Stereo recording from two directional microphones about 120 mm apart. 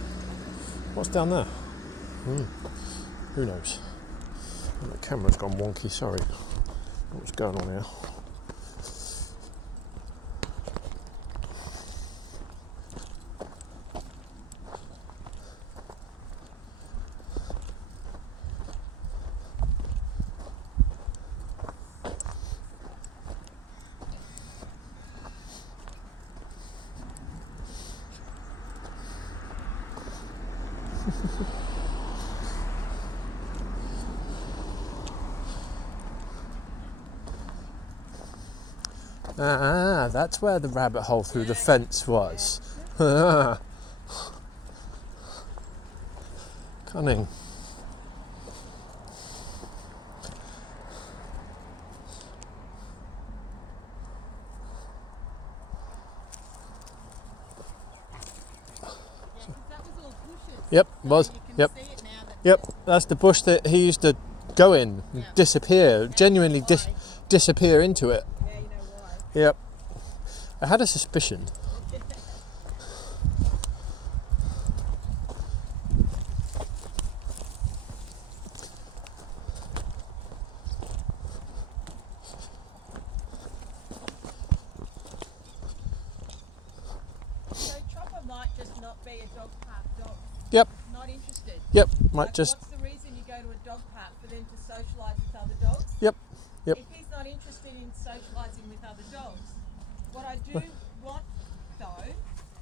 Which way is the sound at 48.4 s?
45° left (ahead or behind).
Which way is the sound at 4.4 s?
35° left (ahead or behind).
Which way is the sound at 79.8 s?
45° right (ahead or behind).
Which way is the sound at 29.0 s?
35° left (ahead or behind).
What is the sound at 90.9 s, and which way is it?
Speech, 10° right (ahead or behind).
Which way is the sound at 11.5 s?
35° left (ahead or behind).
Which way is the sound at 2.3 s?
30° left (ahead or behind).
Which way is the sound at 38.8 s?
30° left (ahead or behind).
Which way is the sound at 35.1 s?
25° left (ahead or behind).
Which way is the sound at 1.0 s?
45° left (ahead or behind).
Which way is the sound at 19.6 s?
40° right (ahead or behind).